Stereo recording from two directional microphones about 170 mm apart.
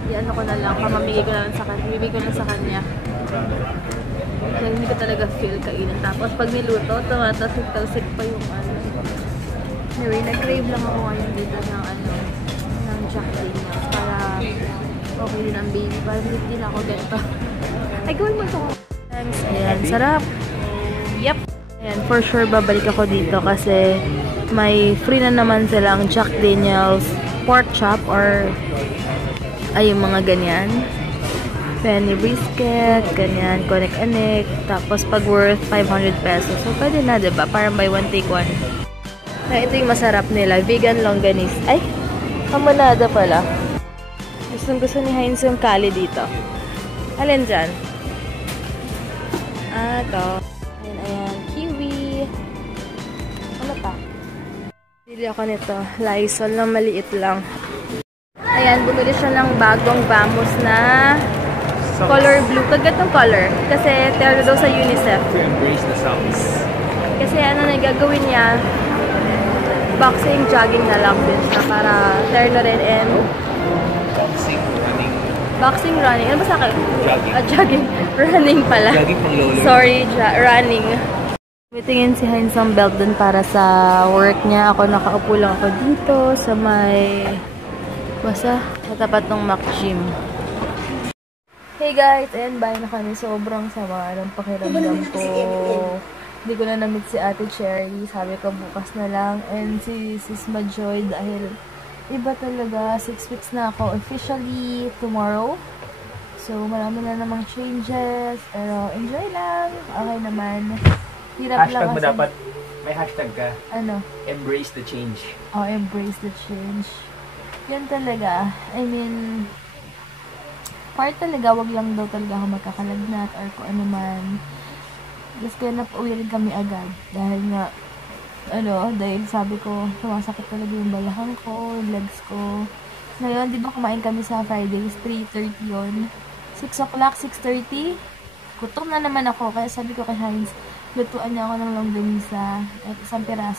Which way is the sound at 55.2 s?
5° right (ahead or behind).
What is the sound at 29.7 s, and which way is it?
Speech, 20° right (ahead or behind).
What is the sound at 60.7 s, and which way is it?
Speech, 5° left (ahead or behind).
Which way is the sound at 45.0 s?
Centre (ahead or behind).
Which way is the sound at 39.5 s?
10° right (ahead or behind).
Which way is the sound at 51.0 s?
Centre (ahead or behind).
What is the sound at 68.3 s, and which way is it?
A woman's voice, 10° right (ahead or behind).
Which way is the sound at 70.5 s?
15° right (ahead or behind).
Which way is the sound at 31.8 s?
15° right (ahead or behind).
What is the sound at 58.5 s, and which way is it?
A woman's voice, 15° right (ahead or behind).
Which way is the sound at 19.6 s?
Centre (ahead or behind).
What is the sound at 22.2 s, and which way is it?
Speech, 15° right (ahead or behind).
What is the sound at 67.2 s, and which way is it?
Speech, 10° left (ahead or behind).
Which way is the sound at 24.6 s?
15° right (ahead or behind).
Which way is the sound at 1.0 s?
25° right (ahead or behind).